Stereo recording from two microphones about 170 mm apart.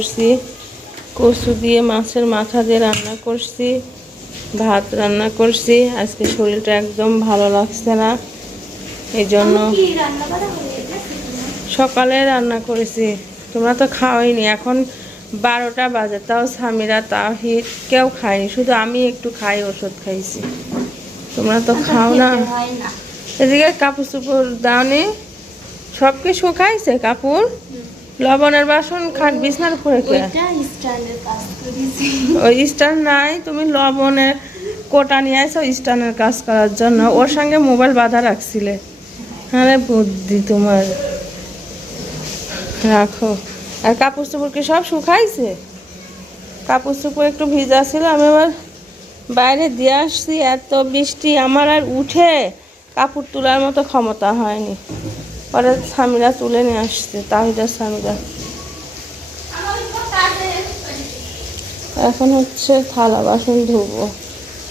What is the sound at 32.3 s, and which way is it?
A woman's voice, 10° right (ahead or behind).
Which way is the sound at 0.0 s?
10° right (ahead or behind).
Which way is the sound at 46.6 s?
10° right (ahead or behind).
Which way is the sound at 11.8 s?
5° right (ahead or behind).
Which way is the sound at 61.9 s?
25° right (ahead or behind).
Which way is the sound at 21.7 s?
15° right (ahead or behind).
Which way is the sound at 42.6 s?
5° right (ahead or behind).